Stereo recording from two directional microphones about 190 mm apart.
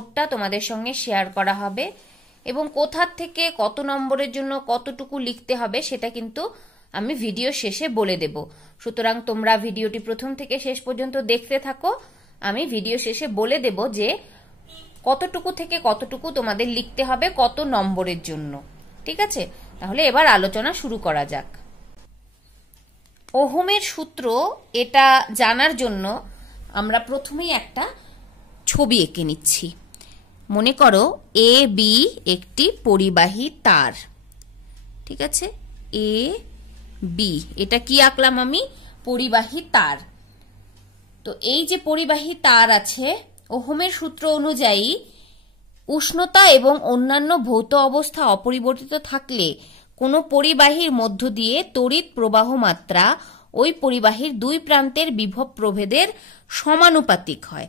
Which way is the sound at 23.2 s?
10° left (ahead or behind).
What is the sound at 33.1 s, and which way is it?
Speech, 35° left (ahead or behind).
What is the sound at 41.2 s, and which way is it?
A woman's voice, 25° left (ahead or behind).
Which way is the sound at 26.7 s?
20° left (ahead or behind).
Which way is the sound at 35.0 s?
50° left (ahead or behind).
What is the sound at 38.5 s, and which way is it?
A woman's voice, 25° left (ahead or behind).